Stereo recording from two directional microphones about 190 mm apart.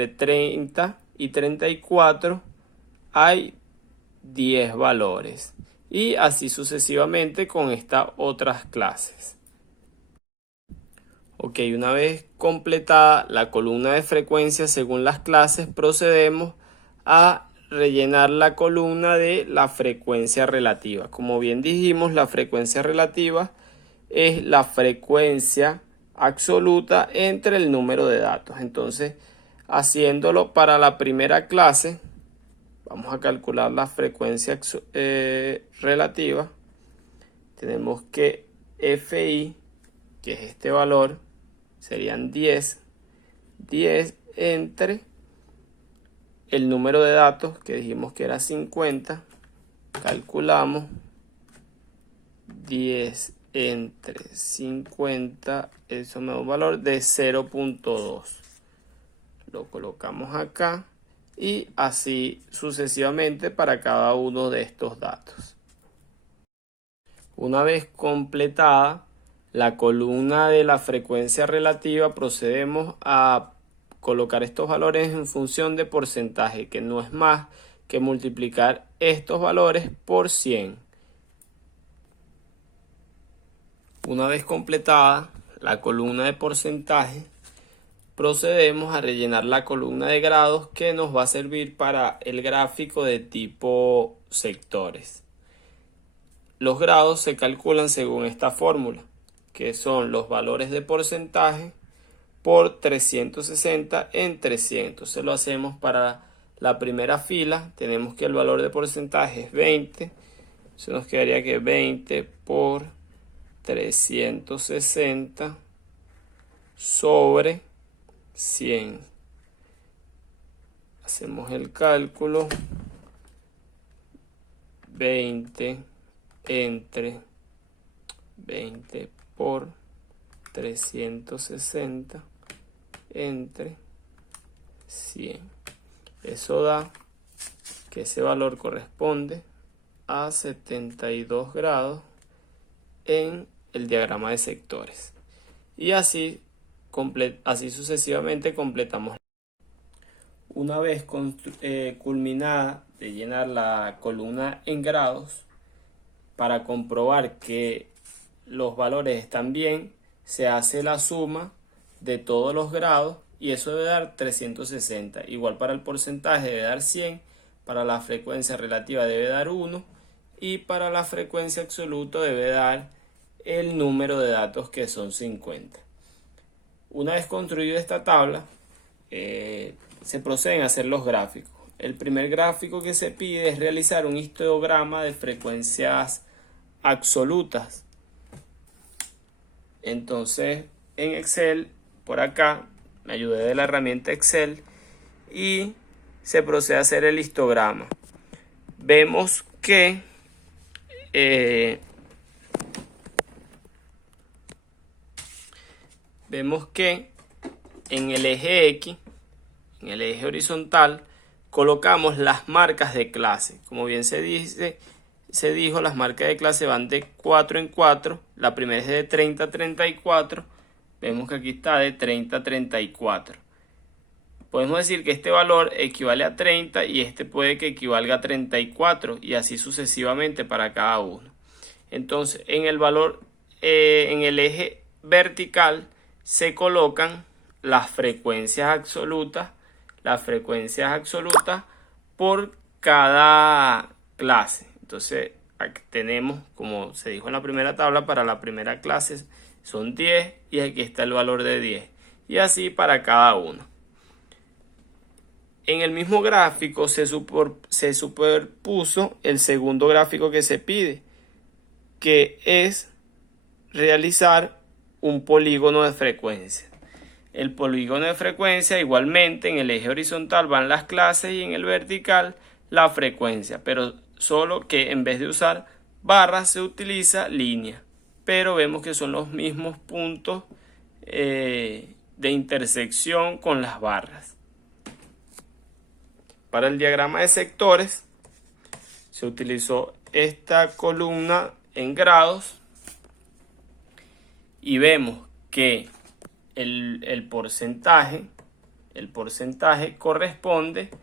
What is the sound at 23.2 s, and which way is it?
Speech, 30° right (ahead or behind).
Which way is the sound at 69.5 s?
30° right (ahead or behind).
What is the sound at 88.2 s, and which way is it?
Speech, 25° right (ahead or behind).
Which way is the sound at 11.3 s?
35° right (ahead or behind).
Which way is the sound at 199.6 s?
10° right (ahead or behind).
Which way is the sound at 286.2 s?
10° right (ahead or behind).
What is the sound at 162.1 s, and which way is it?
Speech, 25° right (ahead or behind).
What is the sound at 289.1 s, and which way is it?
Speech, 10° right (ahead or behind).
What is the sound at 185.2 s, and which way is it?
Speech, 30° right (ahead or behind).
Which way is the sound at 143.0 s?
20° right (ahead or behind).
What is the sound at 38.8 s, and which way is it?
Speech, 20° right (ahead or behind).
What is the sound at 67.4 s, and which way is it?
Speech, 35° right (ahead or behind).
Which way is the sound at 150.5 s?
35° right (ahead or behind).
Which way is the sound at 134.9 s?
25° right (ahead or behind).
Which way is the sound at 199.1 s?
Centre (ahead or behind).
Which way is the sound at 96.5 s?
25° right (ahead or behind).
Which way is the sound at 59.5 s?
20° right (ahead or behind).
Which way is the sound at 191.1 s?
15° right (ahead or behind).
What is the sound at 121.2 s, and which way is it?
Speech, 20° right (ahead or behind).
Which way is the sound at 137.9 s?
25° right (ahead or behind).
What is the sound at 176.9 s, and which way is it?
Speech, 30° right (ahead or behind).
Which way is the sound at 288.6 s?
10° right (ahead or behind).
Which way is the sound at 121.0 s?
25° right (ahead or behind).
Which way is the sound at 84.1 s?
35° right (ahead or behind).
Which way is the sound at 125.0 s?
25° right (ahead or behind).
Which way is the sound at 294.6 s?
5° right (ahead or behind).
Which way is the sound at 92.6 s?
30° right (ahead or behind).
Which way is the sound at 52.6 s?
25° right (ahead or behind).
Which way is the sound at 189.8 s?
20° right (ahead or behind).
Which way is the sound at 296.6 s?
25° right (ahead or behind).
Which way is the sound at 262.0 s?
25° right (ahead or behind).